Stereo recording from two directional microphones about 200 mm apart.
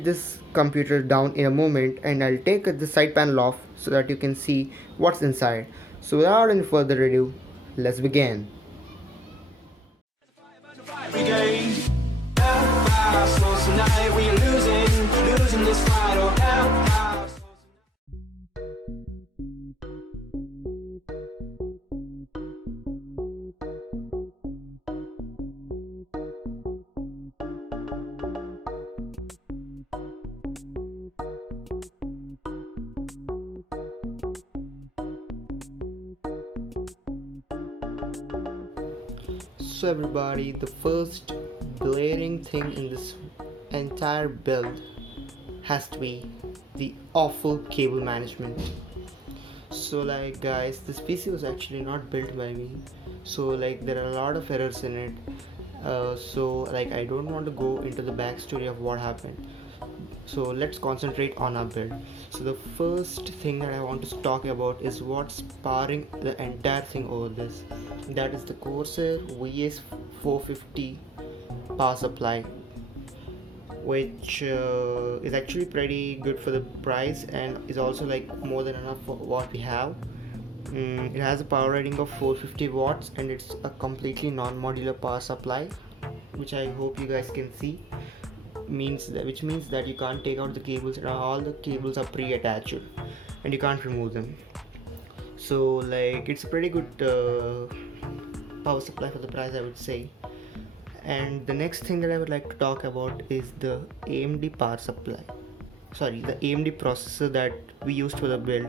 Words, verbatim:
this computer down in a moment, and I'll take the side panel off so that you can see what's inside. So without any further ado, let's begin. So everybody, the first blaring thing in this entire build has to be the awful cable management. So like guys, this P C was actually not built by me, so like there are a lot of errors in it. Uh, so like I don't want to go into the backstory of what happened, so let's concentrate on our build. So the first thing that I want to talk about is what's powering the entire thing over this. That is the Corsair V S four fifty power supply, which uh, is actually pretty good for the price and is also like more than enough for what we have. Mm, it has a power rating of four hundred fifty watts and it's a completely non-modular power supply, which I hope you guys can see. Means that, which means that you can't take out the cables. All the cables are pre-attached and you can't remove them. So like it's a pretty good uh, power supply for the price, I would say. And the next thing that I would like to talk about is the A M D power supply. Sorry, the A M D processor that we used for the build.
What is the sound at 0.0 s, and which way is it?
Speech, 10° right (ahead or behind).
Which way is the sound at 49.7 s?
25° right (ahead or behind).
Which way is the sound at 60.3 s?
30° right (ahead or behind).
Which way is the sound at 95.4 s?
45° right (ahead or behind).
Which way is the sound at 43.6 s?
25° right (ahead or behind).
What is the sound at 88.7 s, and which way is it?
Speech, 30° right (ahead or behind).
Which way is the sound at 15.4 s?
Centre (ahead or behind).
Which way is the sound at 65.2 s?
30° right (ahead or behind).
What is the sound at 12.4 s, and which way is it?
Music, centre (ahead or behind).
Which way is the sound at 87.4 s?
60° right (ahead or behind).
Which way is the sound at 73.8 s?
40° right (ahead or behind).